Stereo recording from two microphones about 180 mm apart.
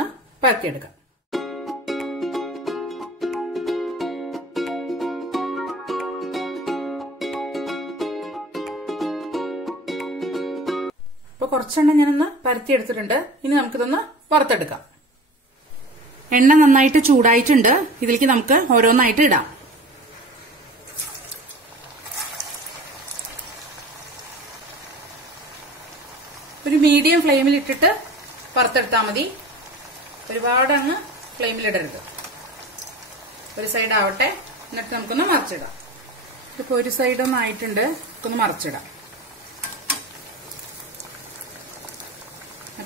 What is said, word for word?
പരത്തിയെടുക്കാം. അപ്പൊ കുറച്ചെണ്ണ ഞാനൊന്ന് പരത്തിയെടുത്തിട്ടുണ്ട്. ഇനി നമുക്കിതൊന്ന് വറുത്തെടുക്കാം. എണ്ണ നന്നായിട്ട് ചൂടായിട്ടുണ്ട്. ഇതിലേക്ക് നമുക്ക് ഓരോന്നായിട്ട് ഇടാം. ഒരു മീഡിയം ഫ്ലെയിമിൽ ഇട്ടിട്ട് വറുത്തെടുത്താൽ മതി. ഒരുപാട് അങ്ങ് ഫ്ലെയിമിലിടരുത്. ഒരു സൈഡ് ആവട്ടെ, എന്നിട്ട് നമുക്കൊന്ന് മറിച്ചിടാം. ഇപ്പൊ ഒരു സൈഡ് ഒന്ന് ആയിട്ടുണ്ട്, നമുക്കൊന്ന് മറിച്ചിടാം.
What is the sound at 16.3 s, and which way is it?
A woman's voice, 45° right (ahead or behind).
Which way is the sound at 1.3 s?
Centre (ahead or behind).